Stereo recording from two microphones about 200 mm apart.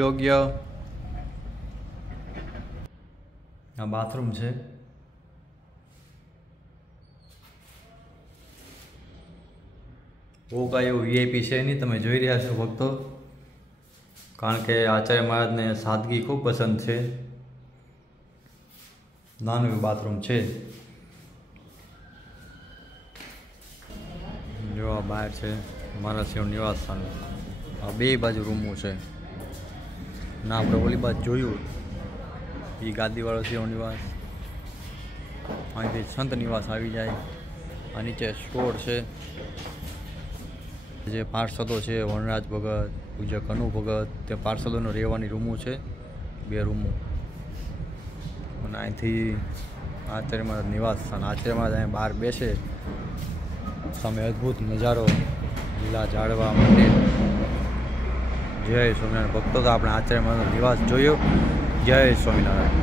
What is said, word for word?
યોગ્ય આ બાથરૂમ છે બહુ કાંઈ એવું વીઆઈપી છે નહીં તમે જોઈ રહ્યા છો ભક્તો કારણ કે આચાર્ય મહારાજને સાદગી ખૂબ પસંદ છે નાનું બાથરૂમ છે જો આ બહાર છે મારા શિવ નિવાસ સ્થાન આ બે બાજુ રૂમો છે ના આપણે ઓલી બાજુ જોયું એ ગાદીવાળો શિવ નિવાસ અહીંથી સંત નિવાસ આવી જાય આ નીચે સ્ટોર છે જે પાર્ષદો છે વનરાજ ભગત પૂજ્ય કનુ ભગત તે પાર્ષદોનો રહેવાની રૂમો છે બે રૂમો અને અહીંથી આચાર્ય મહારાજ નિવાસ સ્થાન આચાર્ય મહારાજ અહીં બહાર બેસે સામે અદ્ભુત નજારો લીલા ઝાડવા માટે જય સ્વામિનારાયણ ભક્તો તો આપણે આચાર્ય મહારાજનો નિવાસ જોયો જય સ્વામિનારાયણ.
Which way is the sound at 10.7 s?
5° left (ahead or behind).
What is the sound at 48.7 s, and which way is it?
Speech, 10° left (ahead or behind).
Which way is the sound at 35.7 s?
10° left (ahead or behind).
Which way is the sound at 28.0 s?
15° left (ahead or behind).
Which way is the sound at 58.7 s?
10° left (ahead or behind).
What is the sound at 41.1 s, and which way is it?
Speech, 5° left (ahead or behind).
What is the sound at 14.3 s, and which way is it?
Speech, 15° left (ahead or behind).